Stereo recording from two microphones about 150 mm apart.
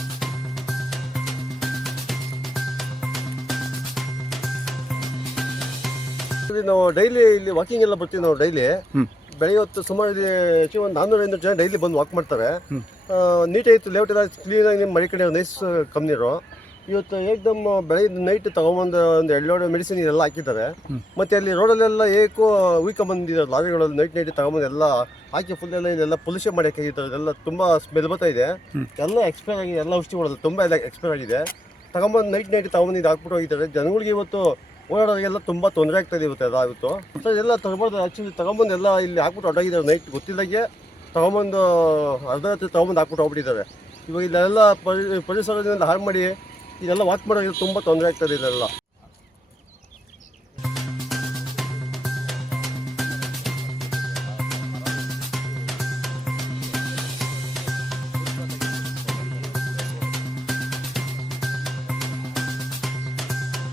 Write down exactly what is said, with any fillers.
ನಾವು ಡೈಲಿ ಇಲ್ಲಿ ವಾಕಿಂಗ್ ಎಲ್ಲ ಬರ್ತೀವಿ ನಾವು ಡೈಲಿ ಬೆಳಗ್ಗೆ ಹೊತ್ತು ಸುಮಾರು ಒಂದು ನಾನ್ನೂರ ಐನೂರು ಜನ ಡೈಲಿ ಬಂದು ವಾಕ್ ಮಾಡ್ತಾರೆ. ನೀಟಾಗಿತ್ತು ಲೇಔಟ್ ಎಲ್ಲ ಕ್ಲೀನಾಗಿ ನಿಮ್ಮ ಮನೆ ಕಡೆ ನೈಸ್ ಕಂಪ್ನಿರು. ಇವತ್ತು ಏಕದಮ್ ಬೆಳಗ್ಗೆ ನೈಟ್ ತಗೊಂಬಂದು ಒಂದು ಎರಡು ಲೋಡ್ ಮೆಡಿಸಿನ್ ಇದೆಲ್ಲ ಹಾಕಿದ್ದಾರೆ. ಮತ್ತೆ ಅಲ್ಲಿ ರೋಡಲ್ಲೆಲ್ಲ ಏಕೋ ಉಯ್ಕೊಂಬಂದಿದ್ದಾರೆ ಲಾರಿಗಳಲ್ಲಿ ನೈಟ್ ನೈಟ್ ತಗೊಂಬಂದು ಎಲ್ಲ ಹಾಕಿ ಫುಲ್ ಎಲ್ಲ ಇದೆಲ್ಲ ಪೊಲ್ಯೂಷನ್ ಮಾಡಿ ಹಾಕಿದ್ದಾರೆ. ಇದೆಲ್ಲ ತುಂಬ ಸ್ಮೆಲ್ ಬರ್ತಾ ಇದೆ. ಎಲ್ಲ ಎಕ್ಸ್ಪೈರ್ ಆಗಿದೆ, ಎಲ್ಲ ಔಷಧಿಗಳೆಲ್ಲ ತುಂಬ ಎಲ್ಲ ಎಕ್ಸ್ಪೈರ್ ಆಗಿದೆ. ತಗೊಂಬಂದು ನೈಟ್ ನೈಟ್ ತಗೊಂಬಂದು ಇದು ಹಾಕ್ಬಿಟ್ಟು ಹೋಗಿದ್ದಾರೆ. ಜನಗಳಿಗೆ ಇವತ್ತು ಓಡಾಡೋರಿಗೆಲ್ಲ ತುಂಬ ತೊಂದರೆ ಆಗ್ತಾಯಿದೆ ಇವತ್ತು ಎಲ್ಲ ಇವತ್ತು. ಸರ್ ಎಲ್ಲ ತಗೊಬಾರ್ದು, ಆ್ಯಕ್ಚುಲಿ ತಗೊಂಬಂದು ಎಲ್ಲ ಇಲ್ಲಿ ಹಾಕ್ಬಿಟ್ಟು ಹೊರಟಾಗಿದ್ದಾರೆ. ನೈಟ್ ಗೊತ್ತಿದ್ದಾಗೆ ತಗೊಂಬಂದು ಅರ್ಧ ರಾತ್ರಿ ತಗೊಂಬಂದು ಹಾಕ್ಬಿಟ್ಟು ಹೋಗ್ಬಿಟ್ಟಿದ್ದಾರೆ. ಇವಾಗ ಇಲ್ಲೆಲ್ಲ ಪರಿ ಪರಿಸರದಿಂದ ಹಾಳು ಮಾಡಿ ಇದೆಲ್ಲ ವಾಕ್ ಮಾಡೋರಿಗೆ ತುಂಬ ತೊಂದರೆ ಆಗ್ತದೆ ಇದೆಲ್ಲ.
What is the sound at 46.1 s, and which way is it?
Speech, 45° left (ahead or behind).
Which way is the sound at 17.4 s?
45° left (ahead or behind).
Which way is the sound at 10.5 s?
45° left (ahead or behind).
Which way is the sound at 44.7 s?
25° left (ahead or behind).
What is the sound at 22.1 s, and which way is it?
Speech, 20° left (ahead or behind).